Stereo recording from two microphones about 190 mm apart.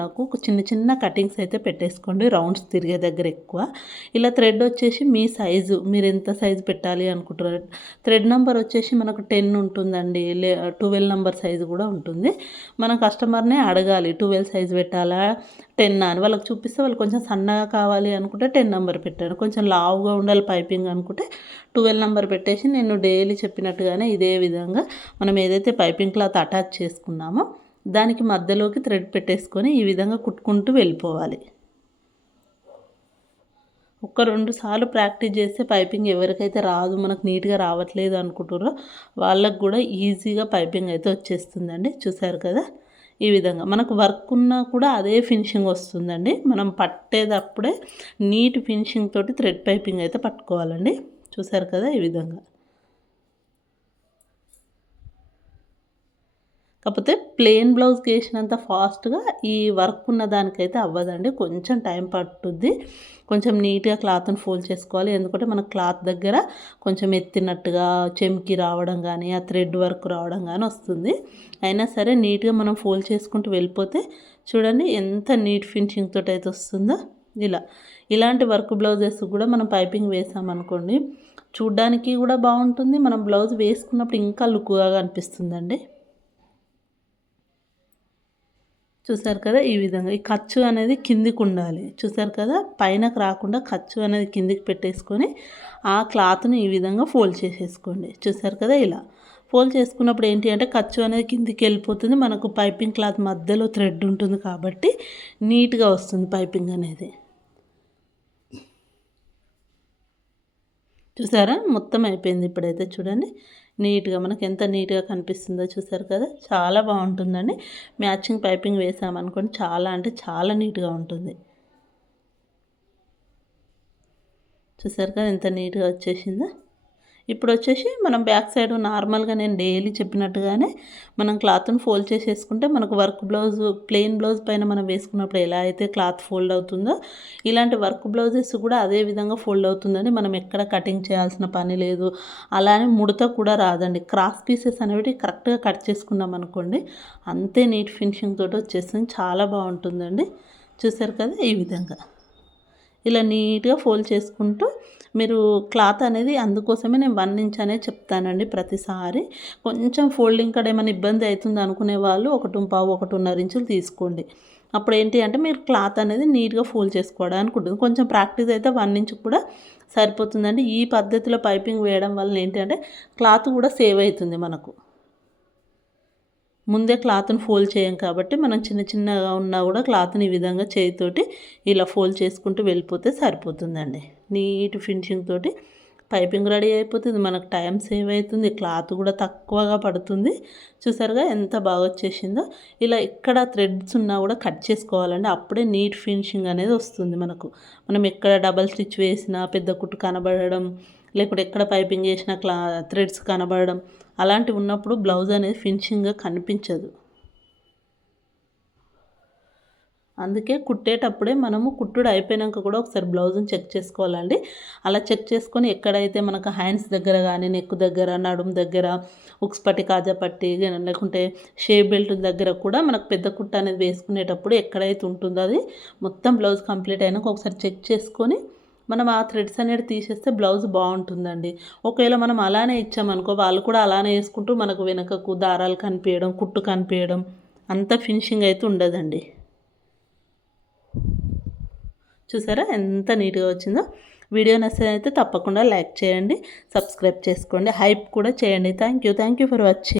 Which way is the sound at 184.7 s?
Centre (ahead or behind).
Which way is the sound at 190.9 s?
Centre (ahead or behind).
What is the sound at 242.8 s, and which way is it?
A woman's voice, centre (ahead or behind).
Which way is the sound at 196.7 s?
15° right (ahead or behind).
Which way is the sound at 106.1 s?
Centre (ahead or behind).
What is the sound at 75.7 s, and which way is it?
Speech, 40° right (ahead or behind).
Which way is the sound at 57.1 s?
10° right (ahead or behind).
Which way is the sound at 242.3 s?
10° left (ahead or behind).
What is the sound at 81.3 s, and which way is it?
A woman's voice, 5° right (ahead or behind).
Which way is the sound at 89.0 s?
10° left (ahead or behind).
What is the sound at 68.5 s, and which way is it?
A woman's voice, 5° right (ahead or behind).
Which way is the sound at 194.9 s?
Centre (ahead or behind).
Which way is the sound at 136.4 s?
5° right (ahead or behind).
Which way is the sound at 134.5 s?
5° right (ahead or behind).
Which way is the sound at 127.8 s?
Centre (ahead or behind).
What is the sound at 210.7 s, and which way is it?
Speech, centre (ahead or behind).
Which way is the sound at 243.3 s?
15° left (ahead or behind).